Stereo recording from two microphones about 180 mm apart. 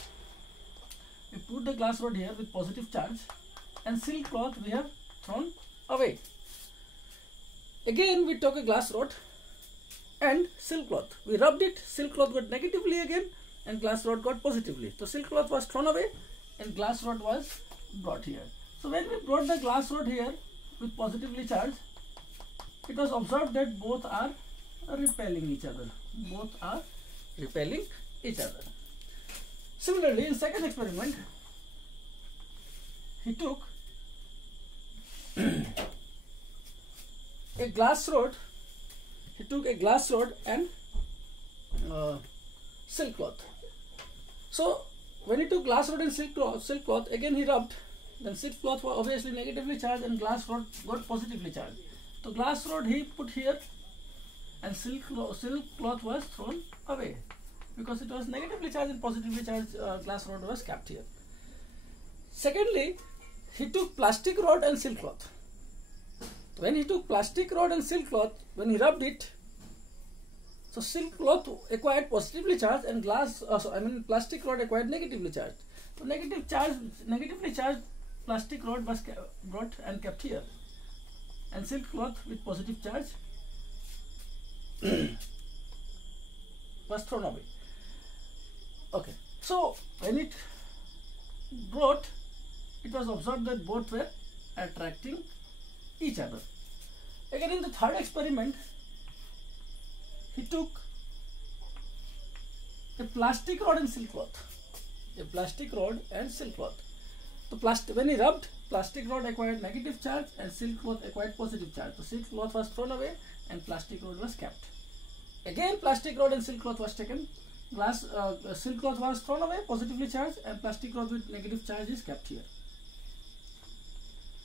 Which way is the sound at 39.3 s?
30° right (ahead or behind).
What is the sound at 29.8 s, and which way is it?
A woman's voice, 25° right (ahead or behind).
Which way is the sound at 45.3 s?
20° right (ahead or behind).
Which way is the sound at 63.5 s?
20° right (ahead or behind).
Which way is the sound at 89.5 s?
10° right (ahead or behind).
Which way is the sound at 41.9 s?
15° right (ahead or behind).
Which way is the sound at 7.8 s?
25° right (ahead or behind).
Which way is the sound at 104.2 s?
15° right (ahead or behind).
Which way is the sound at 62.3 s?
35° right (ahead or behind).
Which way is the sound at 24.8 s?
5° left (ahead or behind).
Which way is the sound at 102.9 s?
15° right (ahead or behind).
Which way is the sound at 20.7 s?
10° left (ahead or behind).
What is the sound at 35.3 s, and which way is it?
Cough, 10° right (ahead or behind).